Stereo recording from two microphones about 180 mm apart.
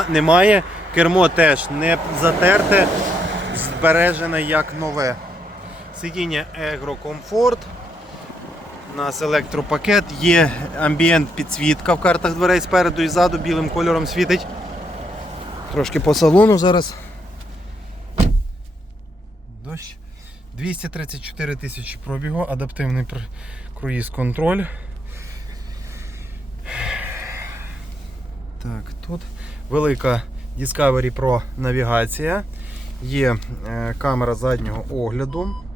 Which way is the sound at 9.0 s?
Centre (ahead or behind).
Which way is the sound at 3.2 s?
90° right.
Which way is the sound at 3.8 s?
10° right (ahead or behind).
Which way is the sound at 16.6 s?
25° left (ahead or behind).